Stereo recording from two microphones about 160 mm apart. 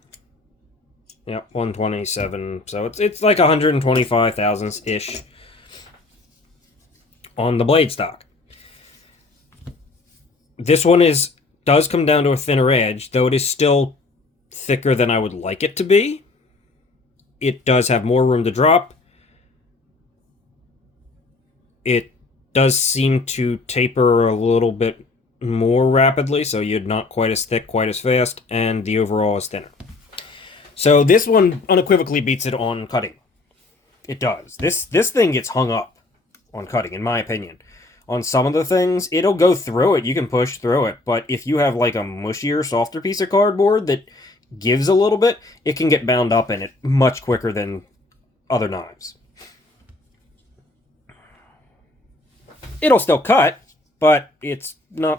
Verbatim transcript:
Yep, one twenty-seven. So it's it's like one hundred twenty-five thousandths ish on the blade stock. This one is does come down to a thinner edge, though it is still thicker than I would like it to be. It does have more room to drop. It does seem to taper a little bit more rapidly, so you're not quite as thick, quite as fast, and the overall is thinner. So this one unequivocally beats it on cutting. It does. This this thing gets hung up on cutting, in my opinion. On some of the things, it'll go through it, you can push through it, but if you have like a mushier, softer piece of cardboard that gives a little bit, it can get bound up in it much quicker than other knives. It'll still cut, but it's not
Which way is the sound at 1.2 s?
40° left (ahead or behind).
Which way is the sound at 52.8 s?
10° left (ahead or behind).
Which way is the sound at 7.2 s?
40° left (ahead or behind).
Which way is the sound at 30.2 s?
30° left (ahead or behind).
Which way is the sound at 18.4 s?
45° left (ahead or behind).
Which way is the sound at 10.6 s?
45° left (ahead or behind).